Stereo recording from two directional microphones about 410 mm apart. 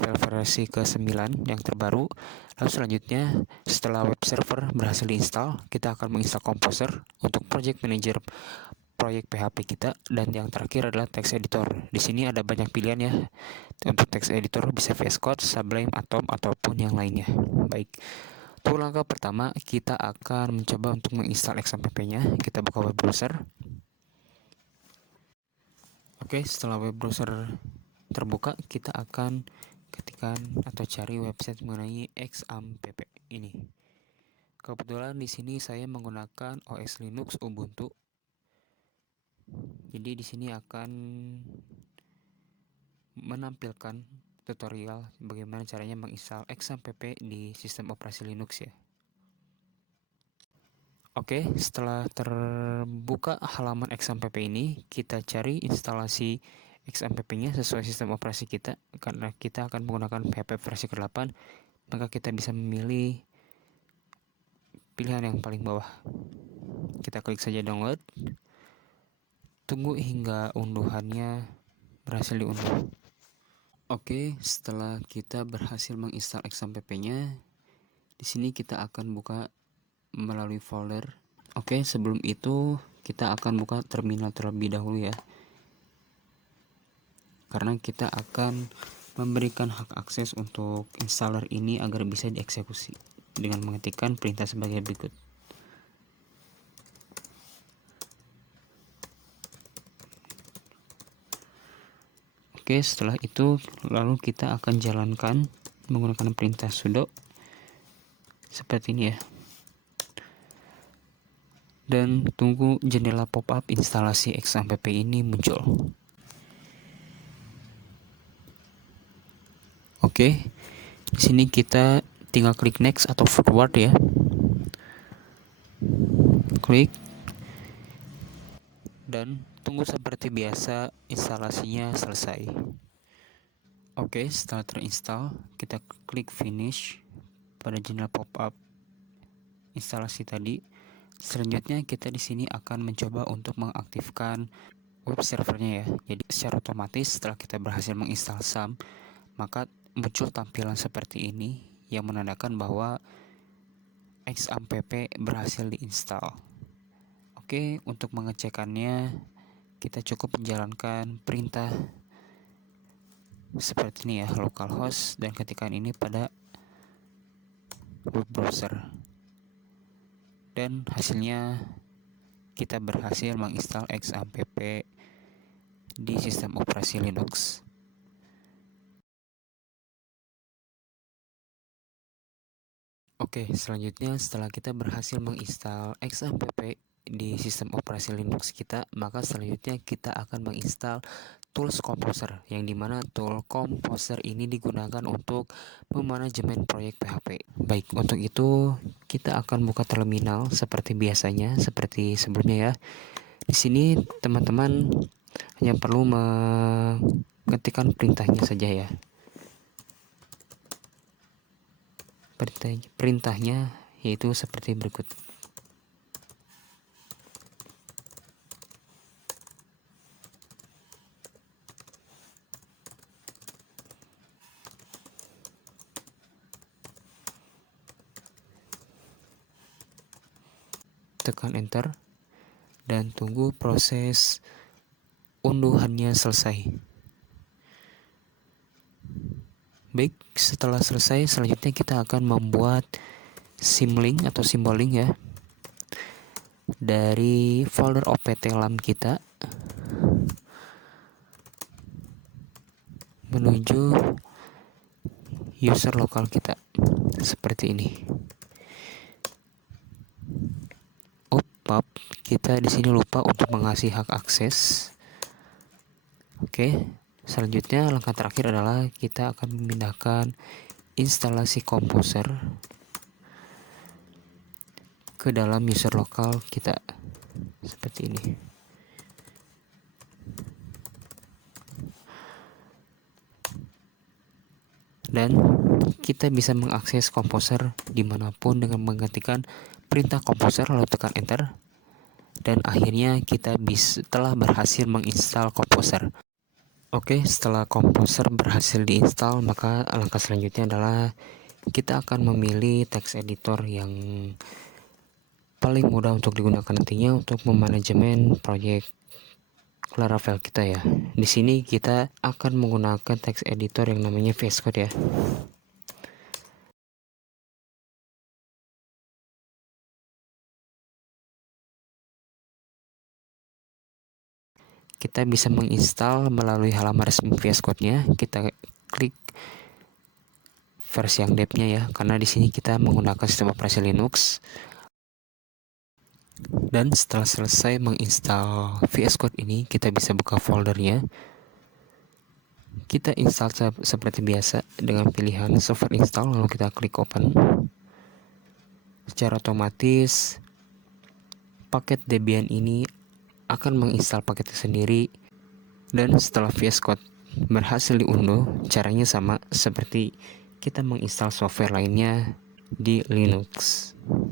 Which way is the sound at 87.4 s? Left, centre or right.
Centre.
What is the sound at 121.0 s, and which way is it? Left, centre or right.
Speech, right.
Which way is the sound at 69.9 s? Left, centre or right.
Right.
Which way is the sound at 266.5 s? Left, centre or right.
Right.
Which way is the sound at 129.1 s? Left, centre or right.
Right.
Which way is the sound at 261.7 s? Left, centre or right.
Right.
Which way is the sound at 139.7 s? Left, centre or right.
Right.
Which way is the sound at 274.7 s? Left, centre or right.
Right.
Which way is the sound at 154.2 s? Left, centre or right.
Right.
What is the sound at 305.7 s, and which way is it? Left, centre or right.
Speech, right.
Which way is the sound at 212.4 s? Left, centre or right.
Centre.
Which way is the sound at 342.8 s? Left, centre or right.
Right.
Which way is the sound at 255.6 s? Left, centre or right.
Right.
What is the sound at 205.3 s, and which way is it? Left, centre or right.
Speech, centre.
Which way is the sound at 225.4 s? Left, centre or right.
Centre.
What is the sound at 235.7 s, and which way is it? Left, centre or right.
Speech, right.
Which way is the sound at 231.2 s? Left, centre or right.
Centre.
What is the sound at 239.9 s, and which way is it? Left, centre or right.
Speech, right.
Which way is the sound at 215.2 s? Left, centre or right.
Centre.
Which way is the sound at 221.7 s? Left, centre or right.
Centre.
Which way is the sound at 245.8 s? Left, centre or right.
Right.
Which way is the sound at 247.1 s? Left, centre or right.
Right.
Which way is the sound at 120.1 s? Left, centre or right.
Right.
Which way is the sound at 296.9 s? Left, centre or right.
Right.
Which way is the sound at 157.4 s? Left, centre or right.
Right.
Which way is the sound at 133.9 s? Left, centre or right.
Right.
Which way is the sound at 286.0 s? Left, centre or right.
Right.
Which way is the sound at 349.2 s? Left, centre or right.
Right.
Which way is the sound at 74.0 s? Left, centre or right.
Right.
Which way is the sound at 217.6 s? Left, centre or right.
Centre.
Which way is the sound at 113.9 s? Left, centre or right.
Right.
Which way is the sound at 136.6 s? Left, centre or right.
Centre.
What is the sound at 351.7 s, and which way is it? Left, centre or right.
Speech, right.